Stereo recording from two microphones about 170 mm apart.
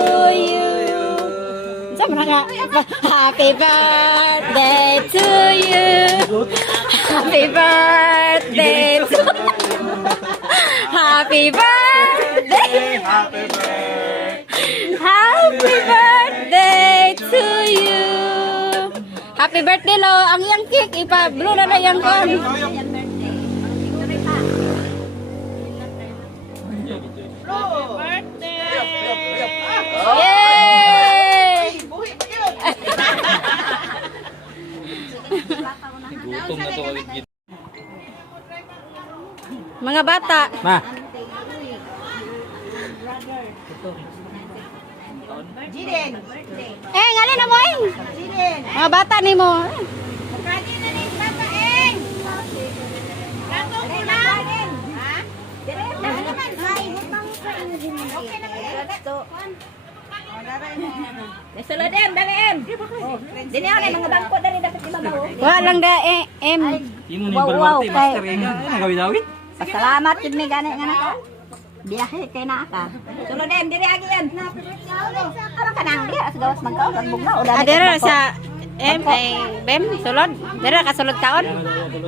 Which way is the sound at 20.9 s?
25° left (ahead or behind).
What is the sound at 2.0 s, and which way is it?
Speech, 40° left (ahead or behind).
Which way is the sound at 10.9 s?
25° left (ahead or behind).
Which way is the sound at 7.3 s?
15° left (ahead or behind).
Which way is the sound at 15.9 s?
15° left (ahead or behind).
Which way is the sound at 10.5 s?
15° left (ahead or behind).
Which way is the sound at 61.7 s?
30° right (ahead or behind).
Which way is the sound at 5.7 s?
15° left (ahead or behind).